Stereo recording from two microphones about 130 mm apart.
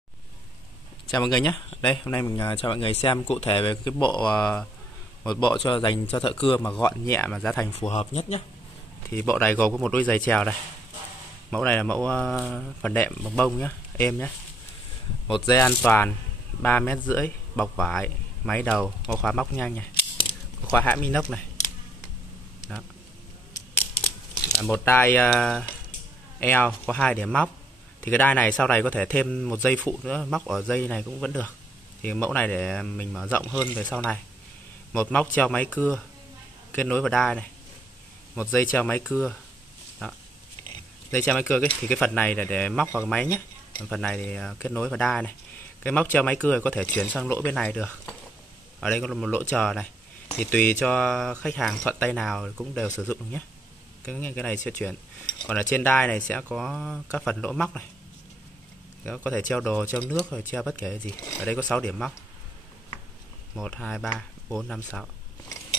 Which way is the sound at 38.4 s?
15° left (ahead or behind).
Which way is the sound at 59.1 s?
10° left (ahead or behind).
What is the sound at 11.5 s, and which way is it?
Speech, 10° left (ahead or behind).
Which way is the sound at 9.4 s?
15° left (ahead or behind).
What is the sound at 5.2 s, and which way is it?
A man's voice, 35° left (ahead or behind).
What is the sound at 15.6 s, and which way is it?
Speech, 15° left (ahead or behind).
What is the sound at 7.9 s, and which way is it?
Speech, 60° left (ahead or behind).